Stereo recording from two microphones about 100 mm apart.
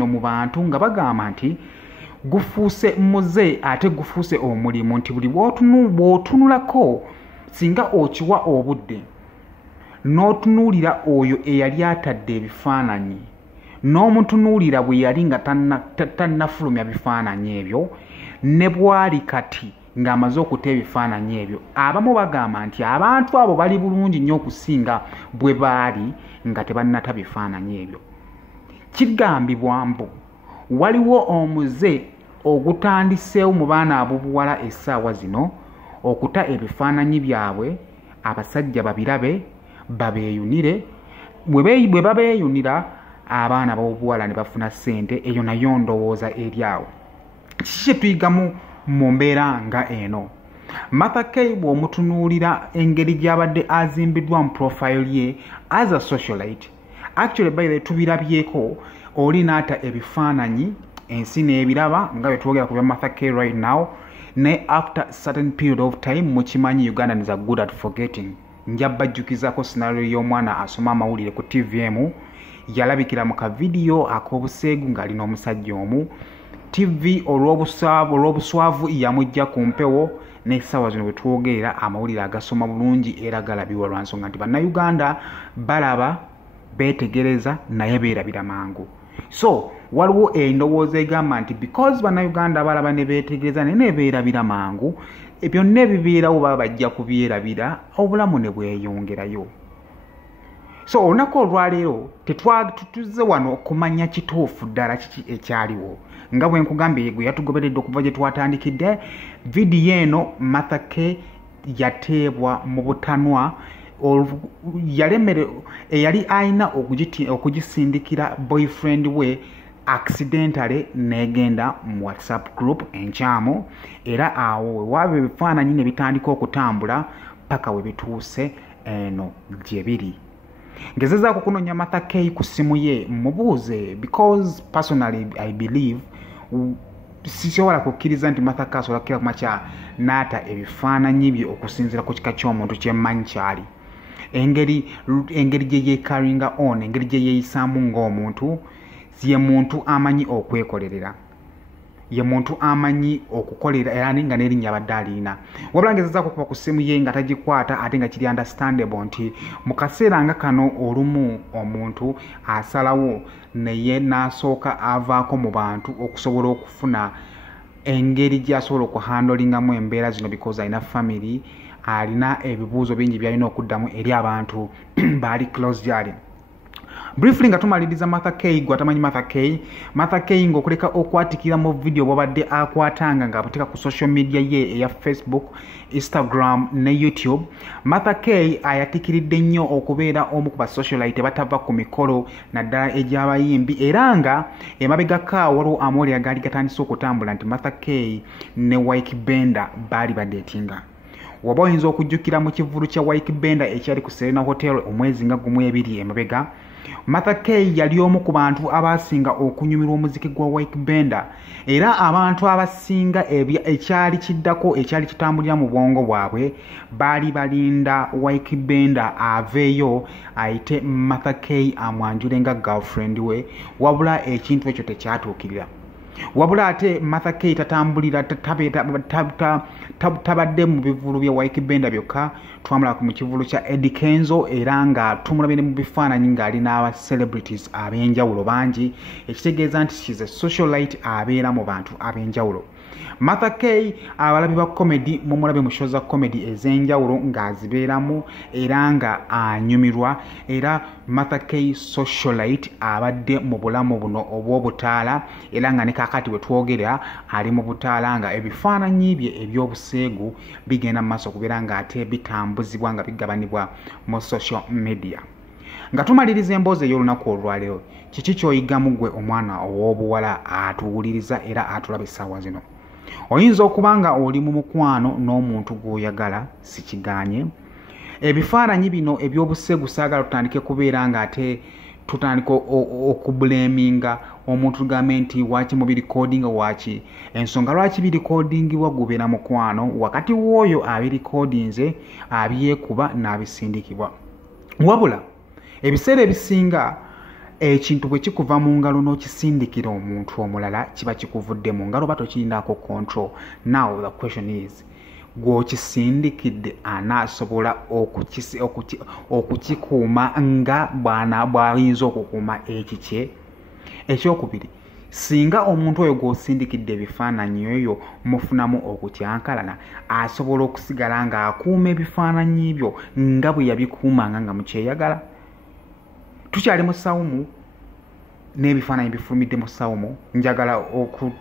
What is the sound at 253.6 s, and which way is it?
Speech, 35° right (ahead or behind).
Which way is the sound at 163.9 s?
45° right (ahead or behind).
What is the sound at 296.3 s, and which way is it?
Speech, 45° right (ahead or behind).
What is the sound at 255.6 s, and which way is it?
Speech, 20° right (ahead or behind).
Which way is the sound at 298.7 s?
35° right (ahead or behind).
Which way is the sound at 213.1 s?
25° right (ahead or behind).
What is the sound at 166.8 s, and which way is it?
Speech, 40° right (ahead or behind).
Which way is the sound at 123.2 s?
Centre (ahead or behind).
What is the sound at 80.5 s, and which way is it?
A man's voice, 15° right (ahead or behind).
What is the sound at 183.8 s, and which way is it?
A man's voice, 5° right (ahead or behind).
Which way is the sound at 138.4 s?
35° right (ahead or behind).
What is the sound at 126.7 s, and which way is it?
Speech, 30° right (ahead or behind).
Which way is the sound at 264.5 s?
30° right (ahead or behind).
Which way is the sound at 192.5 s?
35° right (ahead or behind).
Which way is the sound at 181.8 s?
15° right (ahead or behind).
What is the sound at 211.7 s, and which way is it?
Speech, 40° right (ahead or behind).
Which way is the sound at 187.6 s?
25° right (ahead or behind).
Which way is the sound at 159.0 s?
30° right (ahead or behind).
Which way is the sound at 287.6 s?
35° right (ahead or behind).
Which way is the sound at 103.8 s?
30° right (ahead or behind).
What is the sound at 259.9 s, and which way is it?
Speech, 30° right (ahead or behind).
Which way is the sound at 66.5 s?
20° right (ahead or behind).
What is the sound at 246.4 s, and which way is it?
Speech, 40° right (ahead or behind).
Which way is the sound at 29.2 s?
10° right (ahead or behind).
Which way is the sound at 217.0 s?
15° right (ahead or behind).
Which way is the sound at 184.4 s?
20° right (ahead or behind).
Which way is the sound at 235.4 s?
50° right (ahead or behind).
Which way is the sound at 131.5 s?
20° right (ahead or behind).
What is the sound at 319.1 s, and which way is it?
Speech, 20° right (ahead or behind).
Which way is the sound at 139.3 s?
45° right (ahead or behind).